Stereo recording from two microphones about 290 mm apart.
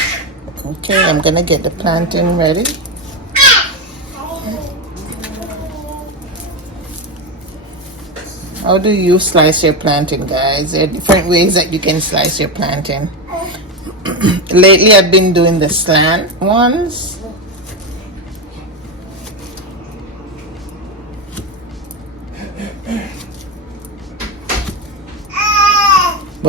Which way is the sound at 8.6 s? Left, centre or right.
Centre.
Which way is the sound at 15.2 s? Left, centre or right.
Centre.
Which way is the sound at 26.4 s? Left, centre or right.
Centre.